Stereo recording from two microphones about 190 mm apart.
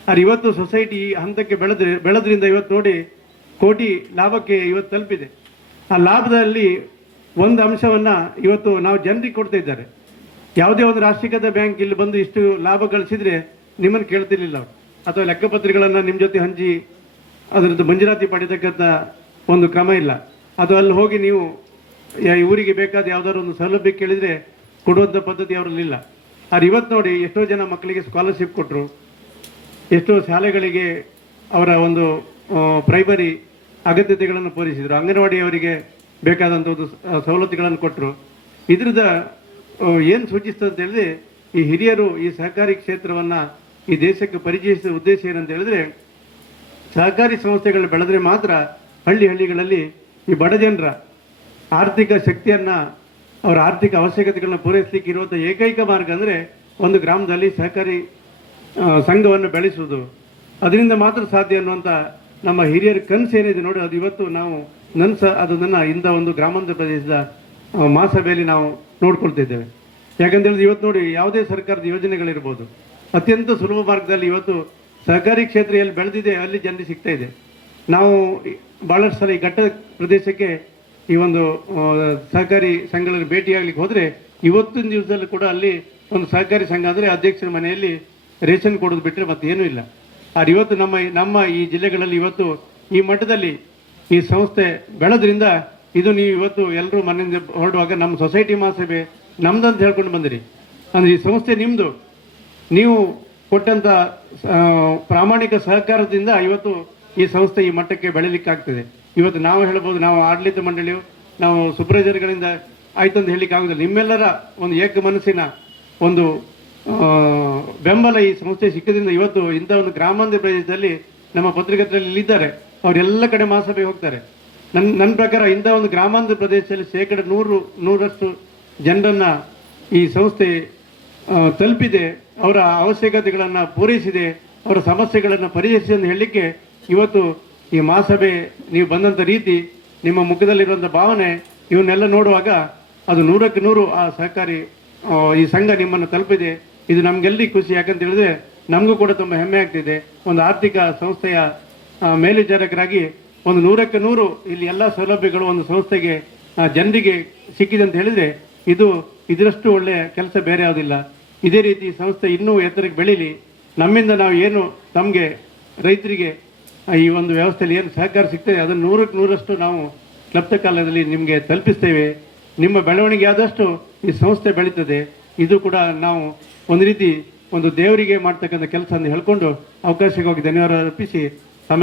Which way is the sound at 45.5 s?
55° left (ahead or behind).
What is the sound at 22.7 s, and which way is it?
Speech, 55° left (ahead or behind).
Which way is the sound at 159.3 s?
50° left (ahead or behind).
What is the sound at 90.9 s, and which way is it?
Speech, 50° left (ahead or behind).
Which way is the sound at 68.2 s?
55° left (ahead or behind).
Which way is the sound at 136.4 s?
50° left (ahead or behind).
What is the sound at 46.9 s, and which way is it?
A man's voice, 55° left (ahead or behind).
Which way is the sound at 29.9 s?
55° left (ahead or behind).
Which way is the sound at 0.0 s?
55° left (ahead or behind).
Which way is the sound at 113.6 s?
50° left (ahead or behind).